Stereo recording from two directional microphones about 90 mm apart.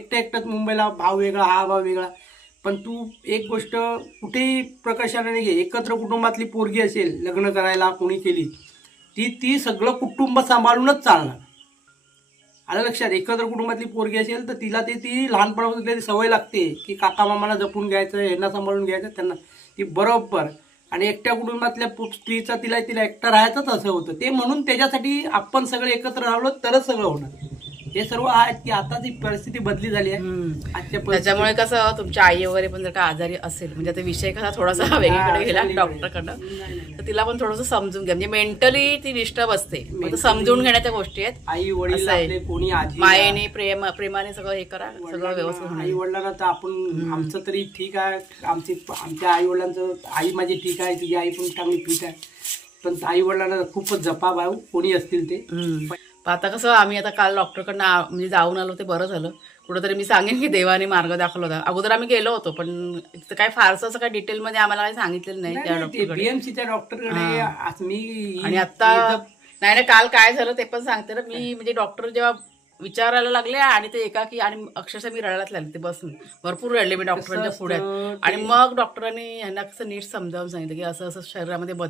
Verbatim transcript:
एकटा एकटाच मुंबईला भाव वेगळा, हा भाव वेगळा. पण तू एक गोष्ट कुठेही प्रकर्षाने घे, एकत्र कुटुंबातली पोरगी असेल लग्न करायला कोणी केली ती ती सगळं कुटुंब सांभाळूनच चालणार. आलं लक्षात. एकत्र कुटुंबातली पोरगी असेल तर तिला ते ती लहानपणापासून ती सवय लागते की काका मामाला जपून घ्यायचं, यांना सांभाळून घ्यायचं, त्यांना ती बरोबर. आणि एकट्या कुटुंबातल्या स्त्रीचा तिला तिला एकटं राहायचंच असं होतं ते. म्हणून त्याच्यासाठी आपण सगळे एकत्र राहिलो तरच सगळं होणार. हे सर्व आहेत की आता ती परिस्थिती बदली झाली आहे. त्याच्यामुळे कसं तुमच्या आई वगैरे पण जर का आजारी असेल म्हणजे ते विषय कसा थोडासा वेगळीकडे गेला डॉक्टरकडनं, तर तिला पण थोडंसं समजून घ्या. म्हणजे मेंटली ती डिस्टर्ब असते, समजून घेण्याच्या गोष्टी आहेत. आई वडील कोणी मायेने प्रेम प्रेमाने सगळं हे करा, सगळं व्यवस्थित. आई वडिलांना तर आपण आमचं तरी ठीक आहे, आमची आमच्या आई वडिलांचं आई माझी ठीक आहे, तुझी आई पण चांगली ठीक आहे, पण आई वडिलांना खूपच जपा भाऊ कोणी असतील ते. आता कसं आम्ही आता काल डॉक्टरकडनं म्हणजे जाऊन आलो ते बरं झालं. कुठंतरी मी सांगेन की देवाने मार्ग दाखवला होता. अगोदर आम्ही गेलो होतो पण काय फारसं असं काय डिटेलमध्ये आम्हाला काही सांगितलेलं नाही त्या डॉक्टरकडे, बीएमसीच्या डॉक्टरकडे मी. आणि आता नाही ना काल काय झालं ते पण सांगते ना मी. म्हणजे डॉक्टर जेव्हा विचारायला लागले आणि ते एकाकी आणि अक्षरशः मी रडायलाच लागले ते बसून, भरपूर रडले मी डॉक्टरांच्या पुढ्यात. आणि मग डॉक्टरांनी ह्यांना कसं नीट समजावून सांगितलं की असं असं शरीरामध्ये बदल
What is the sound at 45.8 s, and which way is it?
Speech, 20° left (ahead or behind).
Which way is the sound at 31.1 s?
Centre (ahead or behind).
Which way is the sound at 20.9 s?
30° left (ahead or behind).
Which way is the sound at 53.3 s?
30° left (ahead or behind).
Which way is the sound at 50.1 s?
25° left (ahead or behind).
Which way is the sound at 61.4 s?
Centre (ahead or behind).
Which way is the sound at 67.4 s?
25° left (ahead or behind).